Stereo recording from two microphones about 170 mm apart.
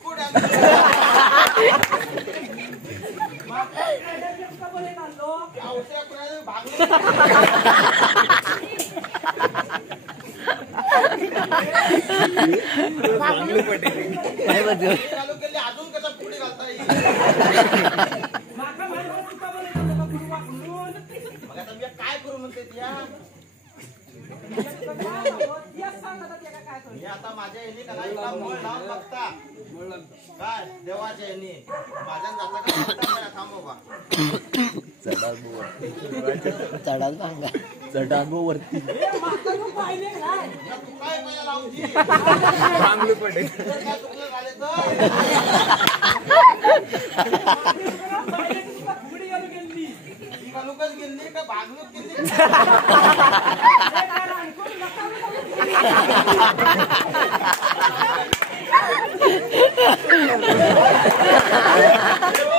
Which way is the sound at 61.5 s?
25° left (ahead or behind).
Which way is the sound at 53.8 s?
35° left (ahead or behind).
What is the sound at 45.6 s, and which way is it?
Speech, 35° left (ahead or behind).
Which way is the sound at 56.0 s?
40° left (ahead or behind).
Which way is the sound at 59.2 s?
45° left (ahead or behind).